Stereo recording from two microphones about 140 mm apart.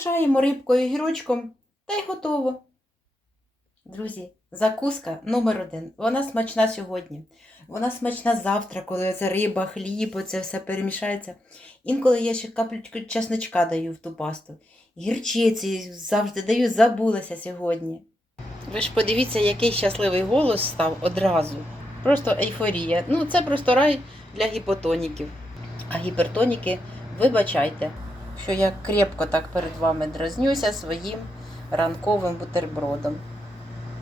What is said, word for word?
Шаємо рибкою і гірочком та й готово. Друзі, закуска номер один. Вона смачна сьогодні. Вона смачна завтра, коли оця риба, хліб, оце все перемішається. Інколи я ще каплючку чесночка даю в ту пасту. Гірчиці завжди даю, забулася сьогодні. Ви ж подивіться, який щасливий голос став одразу. Просто ейфорія. Ну, це просто рай для гіпотоніків. А гіпертоніки, вибачайте, що я крепко так перед вами дразнюся своїм ранковим бутербродом.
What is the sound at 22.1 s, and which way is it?
A woman's voice, 15° left (ahead or behind).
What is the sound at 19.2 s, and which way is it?
A woman's voice, 40° right (ahead or behind).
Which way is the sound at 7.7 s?
15° left (ahead or behind).